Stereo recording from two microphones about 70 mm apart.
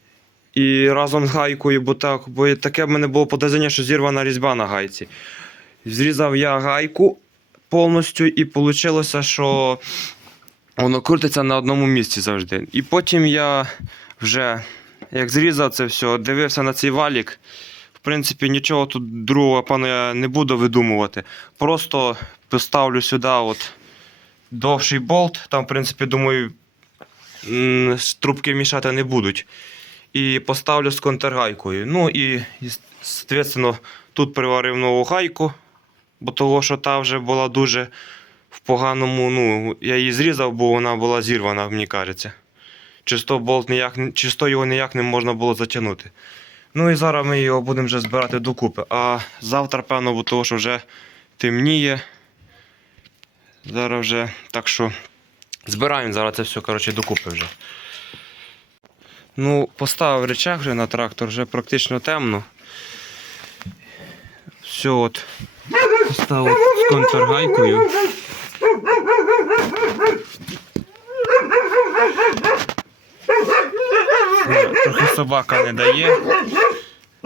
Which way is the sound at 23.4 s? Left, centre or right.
Left.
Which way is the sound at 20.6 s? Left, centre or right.
Left.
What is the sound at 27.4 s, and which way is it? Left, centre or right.
Speech, left.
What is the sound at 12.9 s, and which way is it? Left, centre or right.
Speech, left.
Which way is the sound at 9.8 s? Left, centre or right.
Left.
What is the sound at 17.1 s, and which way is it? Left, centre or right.
Speech, centre.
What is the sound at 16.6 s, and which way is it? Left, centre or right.
Speech, left.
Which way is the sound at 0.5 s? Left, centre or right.
Left.